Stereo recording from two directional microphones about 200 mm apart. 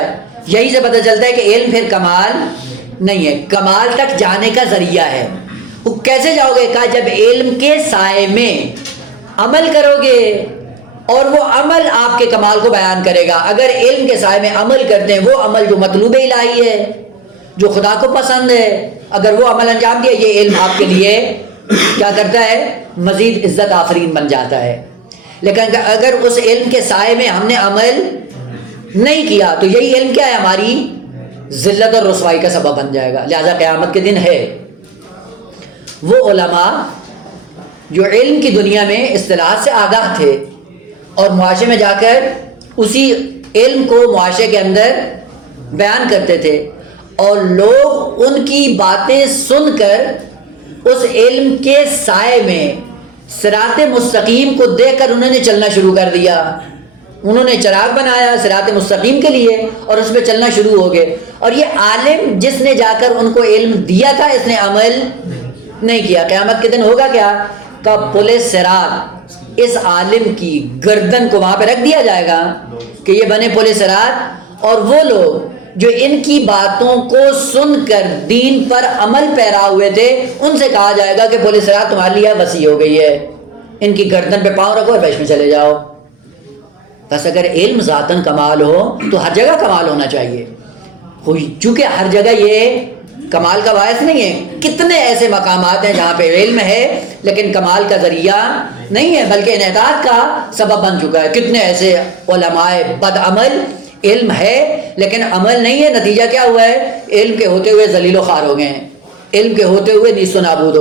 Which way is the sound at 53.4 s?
40° right (ahead or behind).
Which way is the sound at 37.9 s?
45° right (ahead or behind).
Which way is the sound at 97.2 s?
45° right (ahead or behind).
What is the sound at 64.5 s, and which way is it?
A man's voice, 45° right (ahead or behind).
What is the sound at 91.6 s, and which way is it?
A woman's voice, 45° right (ahead or behind).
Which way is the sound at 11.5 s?
45° right (ahead or behind).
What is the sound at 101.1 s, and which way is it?
A woman's voice, 45° right (ahead or behind).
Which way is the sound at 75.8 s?
40° right (ahead or behind).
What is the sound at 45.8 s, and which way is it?
Speech, 45° right (ahead or behind).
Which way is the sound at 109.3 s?
45° right (ahead or behind).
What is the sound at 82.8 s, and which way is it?
A man's voice, 40° right (ahead or behind).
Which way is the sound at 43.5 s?
45° right (ahead or behind).